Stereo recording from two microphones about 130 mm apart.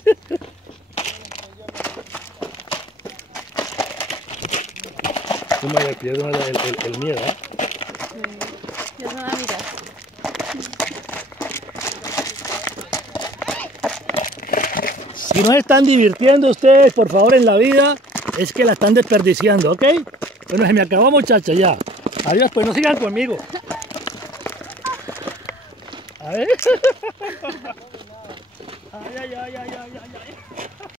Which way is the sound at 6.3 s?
35° left (ahead or behind).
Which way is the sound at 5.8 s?
20° left (ahead or behind).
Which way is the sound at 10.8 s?
10° left (ahead or behind).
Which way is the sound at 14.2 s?
90° left.